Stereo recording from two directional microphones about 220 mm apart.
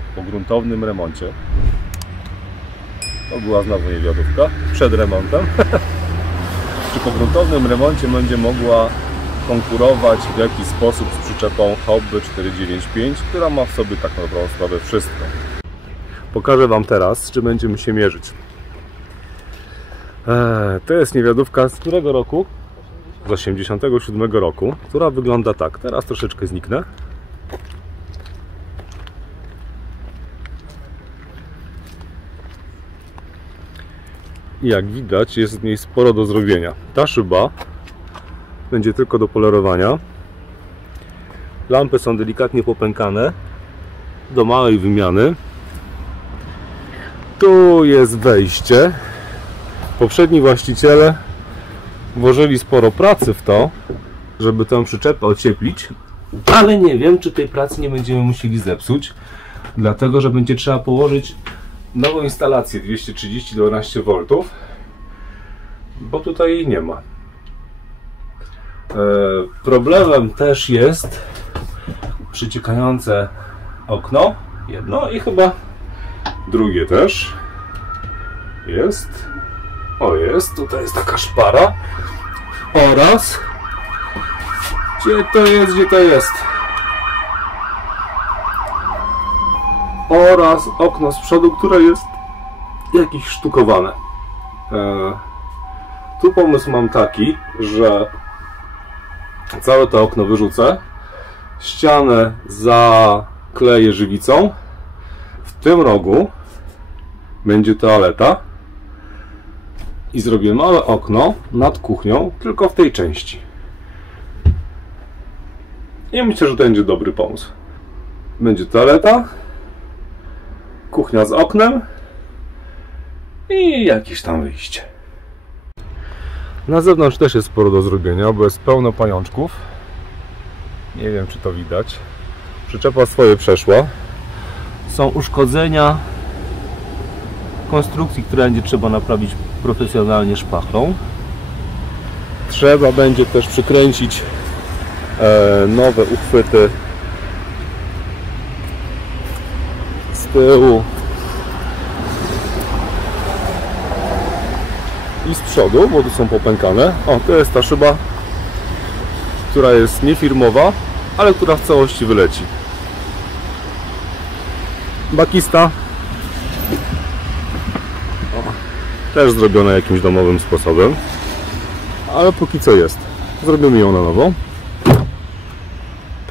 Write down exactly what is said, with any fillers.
po gruntownym remoncie. To była znowu niewiadówka przed remontem. Czy po gruntownym remoncie będzie mogła konkurować w jakiś sposób z przyczepą Hobby cztery dziewięć pięć, która ma w sobie tak naprawdę sprawę wszystko. Pokażę Wam teraz, z czym będziemy się mierzyć. Eee, to jest niewiadówka z którego roku? Z osiemdziesiątego siódmego roku, która wygląda tak. Teraz troszeczkę zniknę. I jak widać, jest w niej sporo do zrobienia. Ta szyba będzie tylko do polerowania. Lampy są delikatnie popękane do małej wymiany. Tu jest wejście. Poprzedni właściciele włożyli sporo pracy w to, żeby tę przyczepę ocieplić, ale nie wiem, czy tej pracy nie będziemy musieli zepsuć, dlatego że będzie trzeba położyć nową instalację dwieście trzydzieści na dwanaście woltów, bo tutaj jej nie ma. E, problemem też jest przeciekające okno, jedno i chyba drugie też jest. O, jest, tutaj jest taka szpara oraz gdzie to jest, gdzie to jest oraz okno z przodu, które jest jakieś sztukowane. E, tu pomysł mam taki, że całe to okno wyrzucę, ścianę zakleję żywicą, w tym rogu będzie toaleta i zrobię małe okno nad kuchnią, tylko w tej części. I myślę, że to będzie dobry pomysł. Będzie toaleta, kuchnia z oknem i jakieś tam wyjście. Na zewnątrz też jest sporo do zrobienia, bo jest pełno pajączków. Nie wiem, czy to widać. Przyczepa swoje przeszła. Są uszkodzenia konstrukcji, które będzie trzeba naprawić profesjonalnie szpachlą. Trzeba będzie też przykręcić e, nowe uchwyty z tyłu i z przodu, bo tu są popękane. O, to jest ta szyba, która jest niefirmowa, ale która w całości wyleci. Bakista też zrobiona jakimś domowym sposobem, ale póki co jest. Zrobimy ją na nowo.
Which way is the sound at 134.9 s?
5° left (ahead or behind).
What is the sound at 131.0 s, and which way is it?
Speech, 5° left (ahead or behind).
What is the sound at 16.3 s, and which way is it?
Speech, 5° left (ahead or behind).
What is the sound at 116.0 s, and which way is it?
A man's voice, 10° left (ahead or behind).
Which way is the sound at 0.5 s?
5° left (ahead or behind).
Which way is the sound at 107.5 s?
5° left (ahead or behind).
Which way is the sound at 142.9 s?
25° left (ahead or behind).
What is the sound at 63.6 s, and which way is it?
Speech, 5° left (ahead or behind).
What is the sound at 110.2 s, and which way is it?
Speech, 30° left (ahead or behind).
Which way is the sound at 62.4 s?
5° left (ahead or behind).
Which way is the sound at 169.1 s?
Centre (ahead or behind).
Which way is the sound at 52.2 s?
Centre (ahead or behind).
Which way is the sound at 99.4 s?
10° left (ahead or behind).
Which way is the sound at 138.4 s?
5° left (ahead or behind).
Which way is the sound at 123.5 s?
5° left (ahead or behind).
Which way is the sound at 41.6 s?
10° left (ahead or behind).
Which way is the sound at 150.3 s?
20° left (ahead or behind).